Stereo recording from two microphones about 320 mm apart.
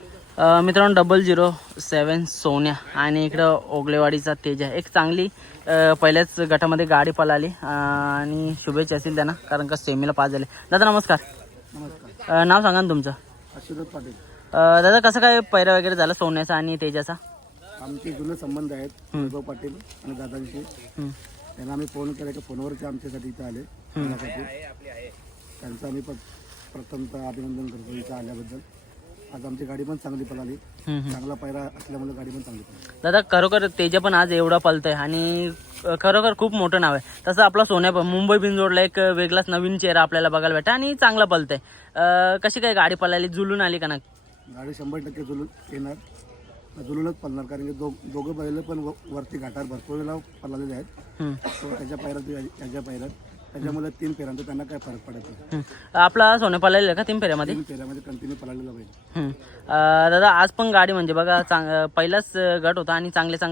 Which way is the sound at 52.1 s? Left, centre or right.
Centre.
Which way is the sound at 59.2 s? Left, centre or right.
Centre.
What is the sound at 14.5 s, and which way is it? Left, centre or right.
Speech, centre.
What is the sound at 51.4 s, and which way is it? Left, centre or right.
Speech, right.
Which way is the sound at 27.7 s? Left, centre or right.
Right.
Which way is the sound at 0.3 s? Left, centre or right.
Centre.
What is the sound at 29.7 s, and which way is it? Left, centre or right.
Speech, centre.